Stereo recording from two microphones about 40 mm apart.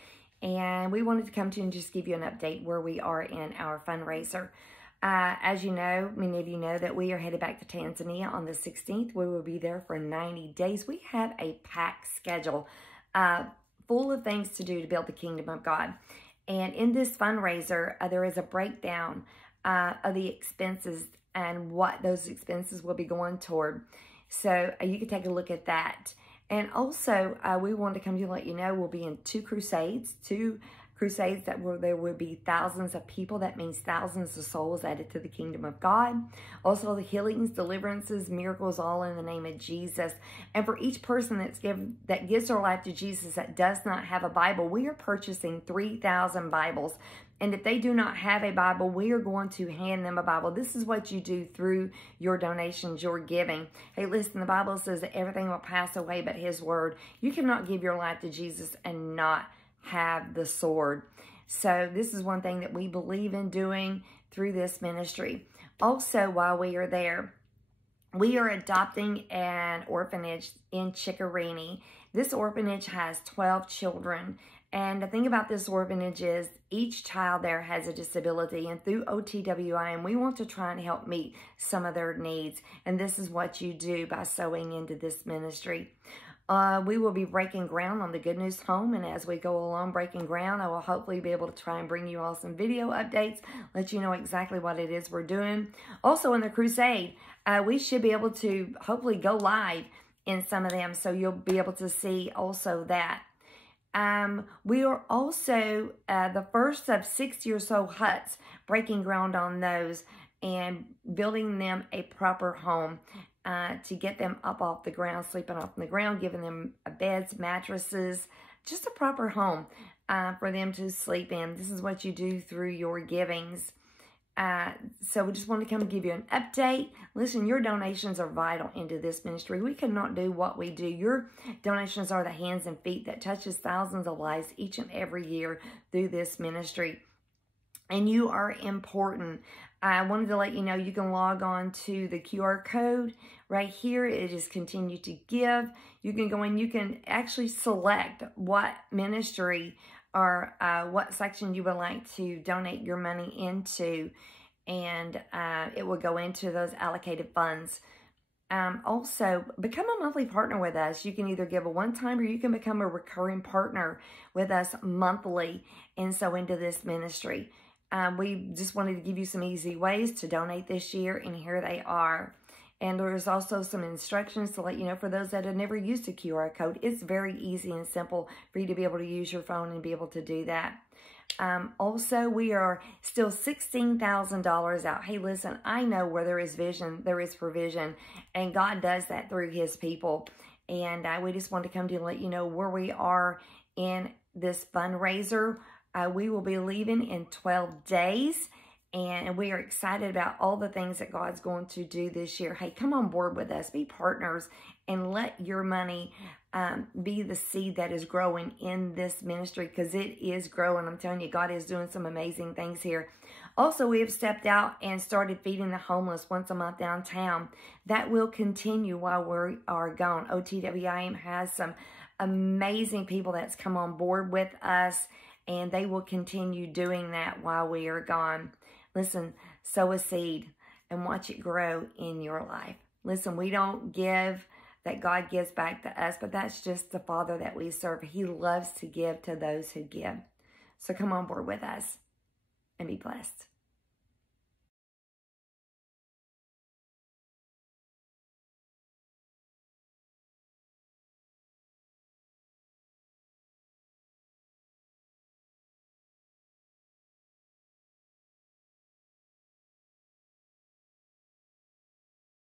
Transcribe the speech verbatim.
and we wanted to come to you and just give you an update where we are in our fundraiser. Uh, as you know, many of you know that we are headed back to Tanzania on the sixteenth. We will be there for ninety days. We have a packed schedule uh, full of things to do to build the kingdom of God. And in this fundraiser, uh, there is a breakdown uh, of the expenses and what those expenses will be going toward. So uh, you can take a look at that. And also, uh, we wanted to come to you and let you know we'll be in two crusades, two crusades that where there will be thousands of people. That means thousands of souls added to the kingdom of God. Also the healings, deliverances, miracles, all in the name of Jesus. And for each person that's give, that gives their life to Jesus that does not have a Bible, we are purchasing three thousand Bibles. And if they do not have a Bible, we are going to hand them a Bible. This is what you do through your donations, your giving. Hey, listen, the Bible says that everything will pass away but his word. You cannot give your life to Jesus and not have the sword. So this is one thing that we believe in doing through this ministry. Also, while we are there, we are adopting an orphanage in Chickarini. This orphanage has twelve children. And the thing about this orphanage is each child there has a disability, and through O T W I M, we want to try and help meet some of their needs. And this is what you do by sowing into this ministry. Uh, we will be breaking ground on the Good News Home, and as we go along breaking ground, I will hopefully be able to try and bring you all some video updates, let you know exactly what it is we're doing. Also in the crusade, uh, we should be able to hopefully go live in some of them, so you'll be able to see also that. Um, we are also uh, the first of sixty or so huts, breaking ground on those and building them a proper home. Uh, to get them up off the ground, sleeping off the ground, giving them beds, mattresses, just a proper home uh, for them to sleep in. This is what you do through your givings. Uh, so we just want to come and give you an update. Listen, your donations are vital into this ministry. We could not do what we do. Your donations are the hands and feet that touches thousands of lives each and every year through this ministry. And you are important. I wanted to let you know you can log on to the Q R code right here. It is continue to give. You can go in, you can actually select what ministry or uh, what section you would like to donate your money into, and uh, it will go into those allocated funds. Um, also, become a monthly partner with us. You can either give a one-time or you can become a recurring partner with us monthly and so into this ministry. Um, we just wanted to give you some easy ways to donate this year, and here they are. And there's also some instructions to let you know for those that have never used a Q R code. It's very easy and simple for you to be able to use your phone and be able to do that. Um, also, we are still sixteen thousand dollars out. Hey, listen, I know where there is vision, there is provision, and God does that through his people. And uh, we just want to come to you and let you know where we are in this fundraiser. Uh, we will be leaving in twelve days, and we are excited about all the things that God's going to do this year. Hey, come on board with us. Be partners and let your money um, be the seed that is growing in this ministry, because it is growing. I'm telling you, God is doing some amazing things here. Also, we have stepped out and started feeding the homeless once a month downtown. That will continue while we are gone. O T W I M has some amazing people that's come on board with us, and they will continue doing that while we are gone. Listen, sow a seed and watch it grow in your life. Listen, we don't give that God gives back to us, but that's just the Father that we serve. He loves to give to those who give. So come on board with us and be blessed.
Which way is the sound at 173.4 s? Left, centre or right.
Right.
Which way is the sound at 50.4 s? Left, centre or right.
Right.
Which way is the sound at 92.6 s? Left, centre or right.
Right.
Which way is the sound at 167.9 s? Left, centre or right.
Right.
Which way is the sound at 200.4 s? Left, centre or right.
Right.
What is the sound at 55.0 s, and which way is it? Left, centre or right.
A woman's voice, right.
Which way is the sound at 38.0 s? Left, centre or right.
Right.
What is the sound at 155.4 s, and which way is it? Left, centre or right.
Speech, right.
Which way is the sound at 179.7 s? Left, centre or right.
Right.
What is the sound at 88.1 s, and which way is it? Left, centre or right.
Speech, right.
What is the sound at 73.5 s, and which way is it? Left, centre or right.
Speech, right.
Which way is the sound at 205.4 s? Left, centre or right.
Right.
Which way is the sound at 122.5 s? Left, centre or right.
Right.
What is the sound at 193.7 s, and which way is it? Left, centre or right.
A woman's voice, right.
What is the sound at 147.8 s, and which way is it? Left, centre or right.
Speech, right.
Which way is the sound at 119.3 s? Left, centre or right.
Right.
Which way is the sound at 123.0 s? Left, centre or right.
Right.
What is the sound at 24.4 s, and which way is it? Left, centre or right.
Speech, right.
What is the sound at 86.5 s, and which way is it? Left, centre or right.
Speech, right.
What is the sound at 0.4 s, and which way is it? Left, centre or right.
A woman's voice, right.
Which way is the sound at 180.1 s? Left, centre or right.
Right.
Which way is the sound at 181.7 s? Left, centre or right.
Right.